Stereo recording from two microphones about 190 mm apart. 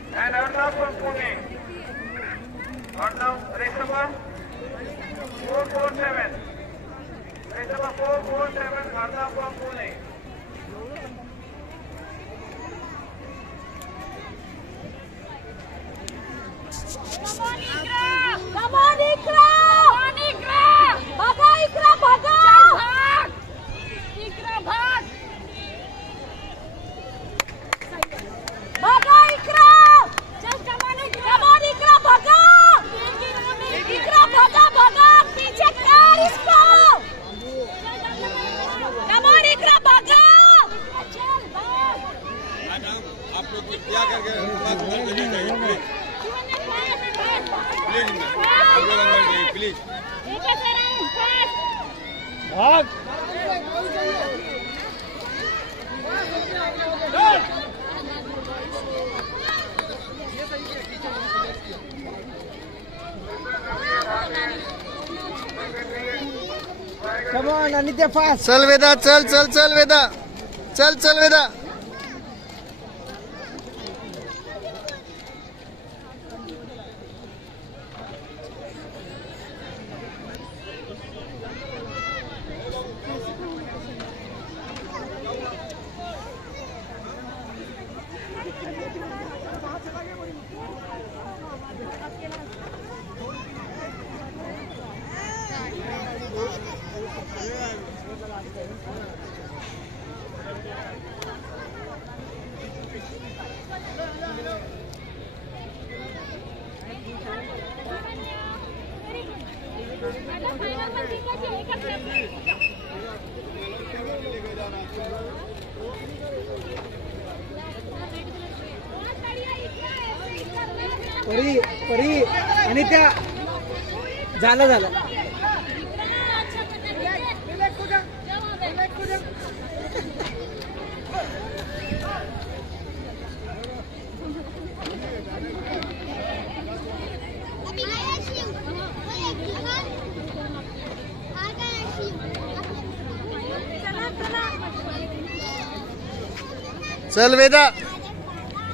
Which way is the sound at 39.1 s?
40° left (ahead or behind).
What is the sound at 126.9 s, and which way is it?
Chatter, 60° right (ahead or behind).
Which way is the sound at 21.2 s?
5° left (ahead or behind).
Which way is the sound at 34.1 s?
25° left (ahead or behind).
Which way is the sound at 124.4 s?
65° right (ahead or behind).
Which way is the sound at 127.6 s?
55° right (ahead or behind).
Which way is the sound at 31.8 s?
25° left (ahead or behind).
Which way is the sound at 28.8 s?
20° left (ahead or behind).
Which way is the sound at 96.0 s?
20° right (ahead or behind).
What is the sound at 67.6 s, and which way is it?
Speech, 20° right (ahead or behind).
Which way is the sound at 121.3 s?
50° right (ahead or behind).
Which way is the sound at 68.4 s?
10° right (ahead or behind).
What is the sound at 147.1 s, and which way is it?
Speech, 10° right (ahead or behind).